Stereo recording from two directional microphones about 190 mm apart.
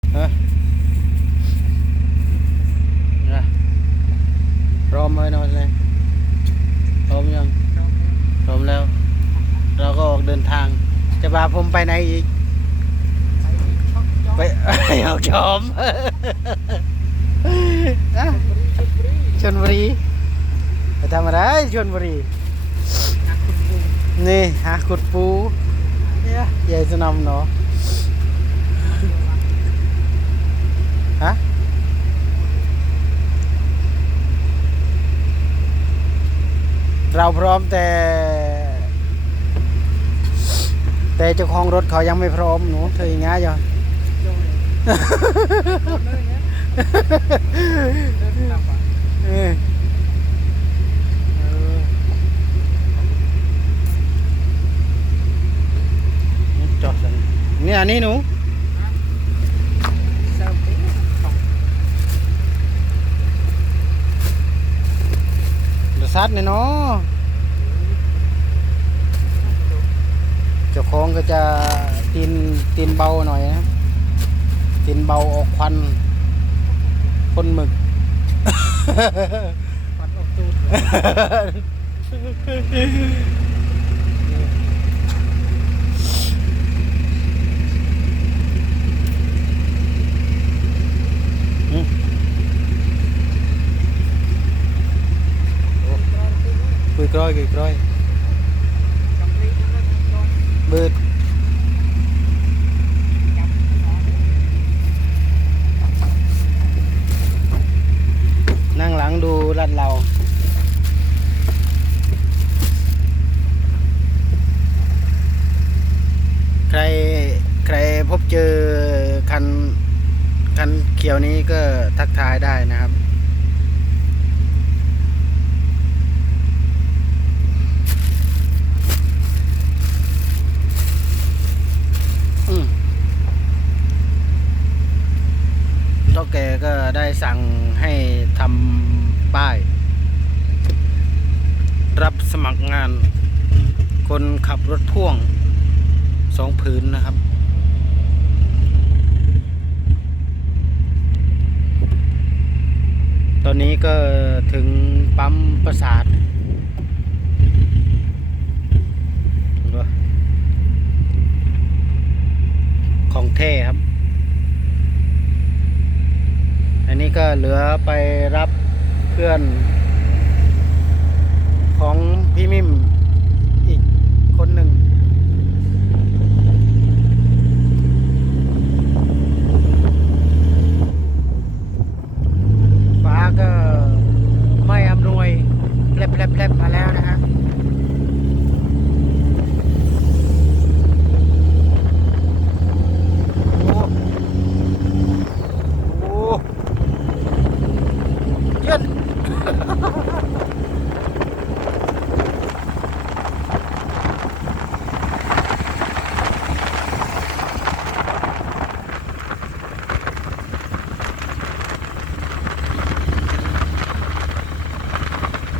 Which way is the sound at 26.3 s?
30° right (ahead or behind).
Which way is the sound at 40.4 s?
25° right (ahead or behind).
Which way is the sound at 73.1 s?
30° right (ahead or behind).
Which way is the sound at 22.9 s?
25° right (ahead or behind).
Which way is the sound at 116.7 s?
Centre (ahead or behind).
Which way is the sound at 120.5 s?
5° right (ahead or behind).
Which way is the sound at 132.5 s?
10° right (ahead or behind).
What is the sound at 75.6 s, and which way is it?
Speech, 25° right (ahead or behind).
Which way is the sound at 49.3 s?
20° right (ahead or behind).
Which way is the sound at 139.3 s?
5° right (ahead or behind).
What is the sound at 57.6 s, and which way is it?
Vehicle, 30° right (ahead or behind).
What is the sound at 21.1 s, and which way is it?
Speech, 25° right (ahead or behind).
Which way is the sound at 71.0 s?
25° right (ahead or behind).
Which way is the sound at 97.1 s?
10° right (ahead or behind).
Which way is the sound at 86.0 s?
35° right (ahead or behind).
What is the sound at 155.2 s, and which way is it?
Speech, 30° right (ahead or behind).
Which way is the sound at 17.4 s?
20° right (ahead or behind).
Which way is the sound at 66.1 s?
35° right (ahead or behind).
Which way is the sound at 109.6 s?
30° right (ahead or behind).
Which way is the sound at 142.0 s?
10° right (ahead or behind).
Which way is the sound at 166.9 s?
25° right (ahead or behind).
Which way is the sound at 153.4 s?
25° right (ahead or behind).